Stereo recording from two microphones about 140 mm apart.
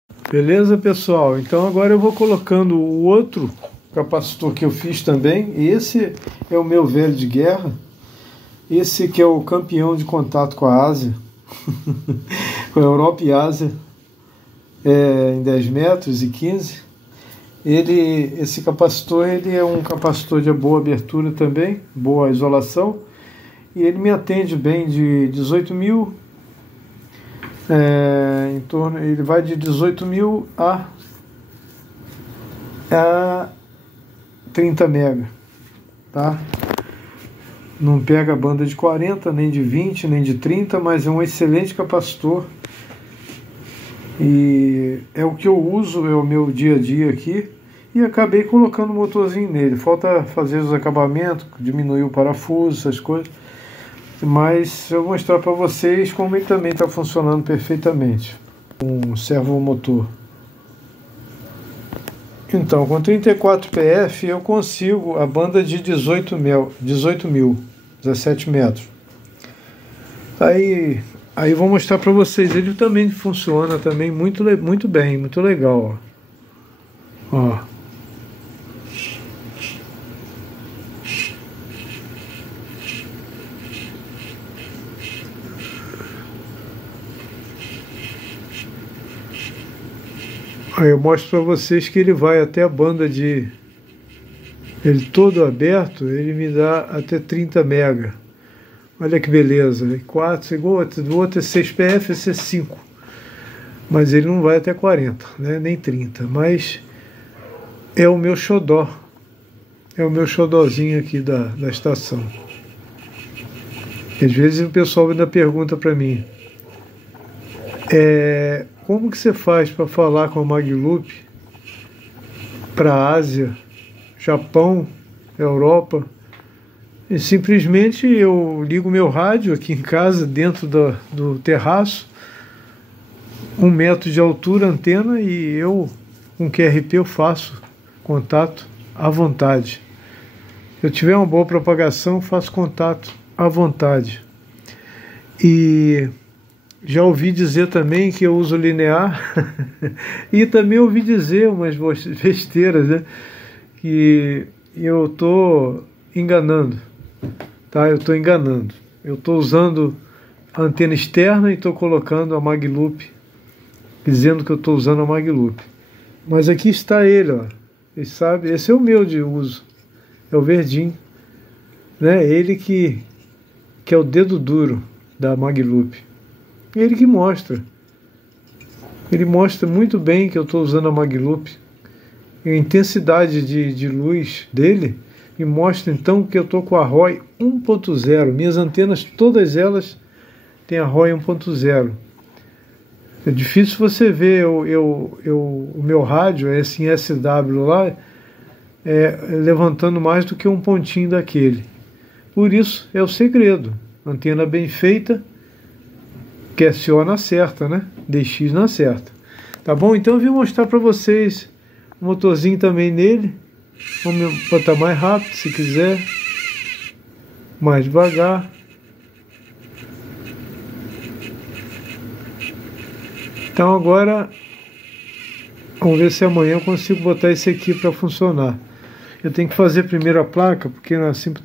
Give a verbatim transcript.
Beleza, pessoal? Então agora eu vou colocando o outro capacitor que eu fiz também. Esse é o meu velho de guerra. Esse que é o campeão de contato com a Ásia, com a Europa e Ásia, é, em dez metros e quinze. Ele, esse capacitor ele é um capacitor de boa abertura também, boa isolação, e ele me atende bem de dezoito mil, é, em torno, ele vai de dezoito mil a, a trinta mega, tá? Não pega a banda de quarenta, nem de vinte, nem de trinta, mas é um excelente capacitor. E é o que eu uso, é o meu dia a dia aqui. E acabei colocando o motorzinho nele. Falta fazer os acabamentos, diminuir o parafuso, essas coisas. Mas eu vou mostrar para vocês como ele também está funcionando perfeitamente. Um servomotor. Então, com trinta e quatro P F eu consigo a banda de dezoito mil, dezessete metros. Aí, aí vou mostrar para vocês. Ele também funciona também muito, muito bem, muito legal. Ó. Ó. Aí eu mostro para vocês que ele vai até a banda de... Ele todo aberto, ele me dá até trinta mega. Olha que beleza. quatro, igual outro, do outro é seis P F, esse é cinco. Mas ele não vai até quarenta, né? Nem trinta. Mas é o meu xodó. É o meu xodózinho aqui da, da estação. Às vezes o pessoal ainda pergunta para mim, é... como que você faz para falar com a Magloop para a Ásia, Japão, Europa? E simplesmente eu ligo meu rádio aqui em casa, dentro do, do terraço, um metro de altura, antena, e eu, com Q R P, eu faço contato à vontade. Se eu tiver uma boa propagação, faço contato à vontade. E... já ouvi dizer também que eu uso linear e também ouvi dizer umas besteiras, né? Que eu estou enganando, tá? Eu estou enganando. Eu estou usando a antena externa e estou colocando a Magloop, dizendo que eu estou usando a Magloop. Mas aqui está ele, ó. Vocês sabem, esse é o meu de uso, é o verdinho, né? Ele que, que é o dedo duro da Magloop. Ele que mostra. Ele mostra muito bem que eu estou usando a Magloop. A intensidade de, de luz dele me mostra então que eu estou com a R O I um ponto zero. Minhas antenas, todas elas, têm a R O I um ponto zero. É difícil você ver eu, eu, eu, o meu rádio, esse S W lá, é, levantando mais do que um pontinho daquele. Por isso é o segredo. Antena bem feita, Q S O na certa, né? D X na certa. Tá bom? Então eu vim mostrar para vocês o motorzinho também nele. Vamos botar mais rápido se quiser. Mais devagar. Então agora vamos ver se amanhã eu consigo botar esse aqui para funcionar. Eu tenho que fazer primeiro a placa, porque nós sempre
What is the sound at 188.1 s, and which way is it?
Speech, 25° right (ahead or behind).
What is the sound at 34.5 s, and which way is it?
Speech, centre (ahead or behind).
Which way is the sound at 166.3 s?
35° right (ahead or behind).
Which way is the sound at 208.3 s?
10° left (ahead or behind).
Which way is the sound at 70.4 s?
5° left (ahead or behind).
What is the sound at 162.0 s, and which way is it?
Speech, 5° left (ahead or behind).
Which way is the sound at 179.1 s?
Centre (ahead or behind).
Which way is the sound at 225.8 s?
Centre (ahead or behind).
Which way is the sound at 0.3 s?
5° left (ahead or behind).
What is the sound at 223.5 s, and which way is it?
Speech, centre (ahead or behind).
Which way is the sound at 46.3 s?
5° left (ahead or behind).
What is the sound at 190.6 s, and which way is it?
Speech, centre (ahead or behind).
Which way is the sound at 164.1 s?
15° left (ahead or behind).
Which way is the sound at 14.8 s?
5° left (ahead or behind).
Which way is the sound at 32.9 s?
10° right (ahead or behind).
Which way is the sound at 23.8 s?
5° left (ahead or behind).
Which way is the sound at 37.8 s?
5° right (ahead or behind).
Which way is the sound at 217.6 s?
Centre (ahead or behind).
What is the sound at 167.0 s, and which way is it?
Speech, centre (ahead or behind).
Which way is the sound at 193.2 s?
5° left (ahead or behind).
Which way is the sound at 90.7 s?
5° left (ahead or behind).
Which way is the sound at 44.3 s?
5° left (ahead or behind).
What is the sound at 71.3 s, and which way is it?
Speech, 20° left (ahead or behind).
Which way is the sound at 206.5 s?
10° left (ahead or behind).